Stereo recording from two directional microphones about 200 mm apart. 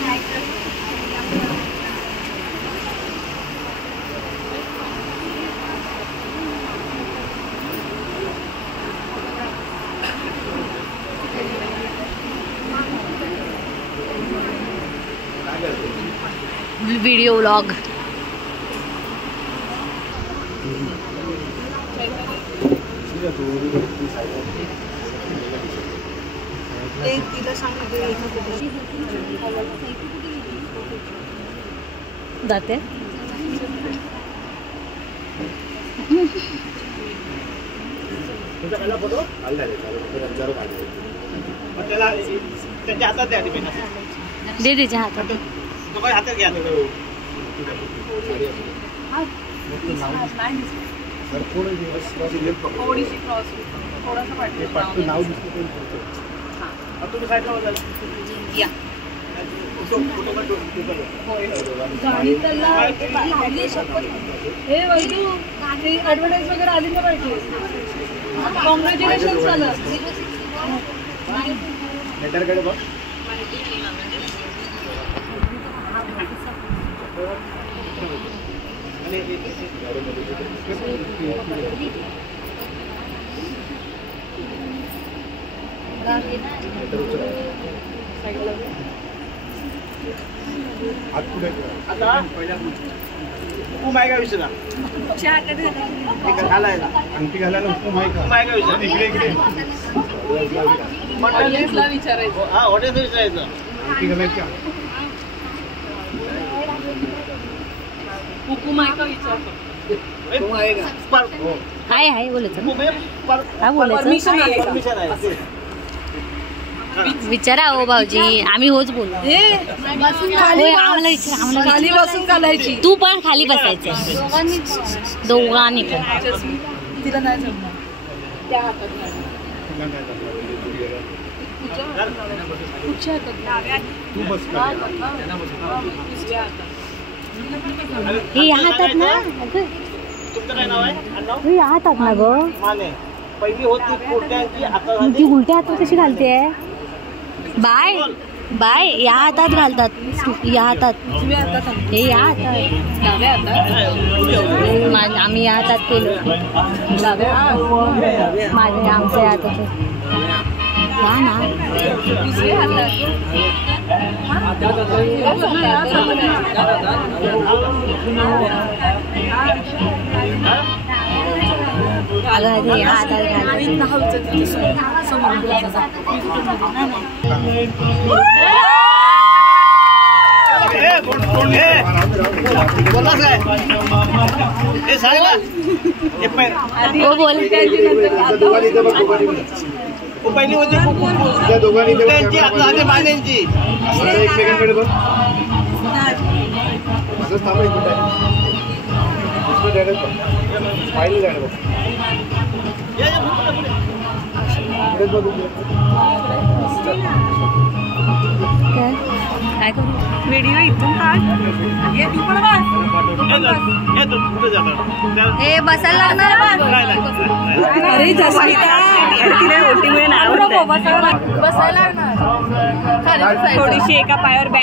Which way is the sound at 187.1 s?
30° right (ahead or behind).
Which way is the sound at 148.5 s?
35° right (ahead or behind).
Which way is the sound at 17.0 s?
10° right (ahead or behind).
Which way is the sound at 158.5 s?
50° right (ahead or behind).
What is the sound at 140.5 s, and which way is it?
Speech, 60° right (ahead or behind).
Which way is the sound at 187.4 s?
55° right (ahead or behind).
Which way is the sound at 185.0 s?
45° right (ahead or behind).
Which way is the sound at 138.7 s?
55° right (ahead or behind).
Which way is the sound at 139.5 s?
40° right (ahead or behind).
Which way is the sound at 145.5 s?
50° right (ahead or behind).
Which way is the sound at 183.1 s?
45° right (ahead or behind).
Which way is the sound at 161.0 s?
40° right (ahead or behind).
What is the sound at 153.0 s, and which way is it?
Speech, 55° right (ahead or behind).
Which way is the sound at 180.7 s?
45° right (ahead or behind).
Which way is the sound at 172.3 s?
45° right (ahead or behind).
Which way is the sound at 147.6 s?
45° right (ahead or behind).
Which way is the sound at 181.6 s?
50° right (ahead or behind).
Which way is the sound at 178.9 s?
25° right (ahead or behind).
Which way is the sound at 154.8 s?
40° right (ahead or behind).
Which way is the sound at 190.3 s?
60° right (ahead or behind).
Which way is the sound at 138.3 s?
35° right (ahead or behind).